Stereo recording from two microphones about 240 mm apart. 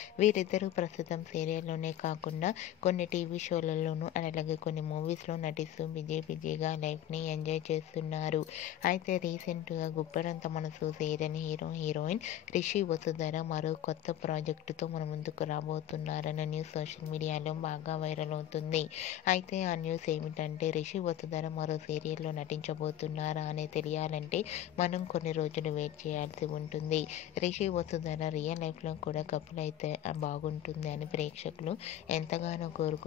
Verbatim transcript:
వీరిద్దరూ ప్రస్తుతం సీరియల్లోనే కాకుండా కొన్ని టీవీ షోలలోనూ అలాగే కొన్ని మూవీస్లో నటిస్తూ బిజీ బిజీగా లైఫ్ని ఎంజాయ్ చేస్తున్నారు. అయితే రీసెంట్గా గుప్పెడంత మనసు serial hero heroine Rishi Vasudhara మరో కొత్త ప్రాజెక్టుతో మన ముందుకు రాబోతున్నారన్న న్యూస్ సోషల్ మీడియాలో బాగా వైరల్ అవుతుంది. అయితే ఆ న్యూస్ ఏమిటంటే రిషి వసుధర మరో సీరియల్లో నటించబోతున్నారా అని తెలియాలంటే మనం కొన్ని రోజులు వెయిట్ చేయాల్సి ఉంటుంది. రిషి వసుధర రియల్ లైఫ్లో కూడా కపుల్ అయితే బాగుంటుంది అని ప్రేక్షకులు ఎంతగానో కోరుకుంటున్నారు.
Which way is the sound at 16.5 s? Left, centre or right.
Left.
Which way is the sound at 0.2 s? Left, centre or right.
Left.